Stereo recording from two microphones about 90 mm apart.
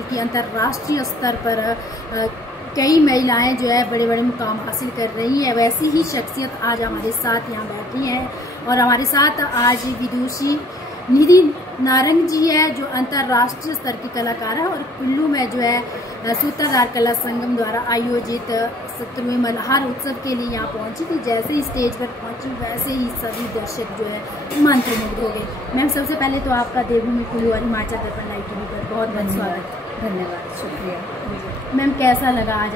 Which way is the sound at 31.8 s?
25° left (ahead or behind).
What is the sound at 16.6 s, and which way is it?
A woman's voice, 40° left (ahead or behind).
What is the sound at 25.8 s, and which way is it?
A woman's voice, 35° left (ahead or behind).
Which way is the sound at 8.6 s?
40° left (ahead or behind).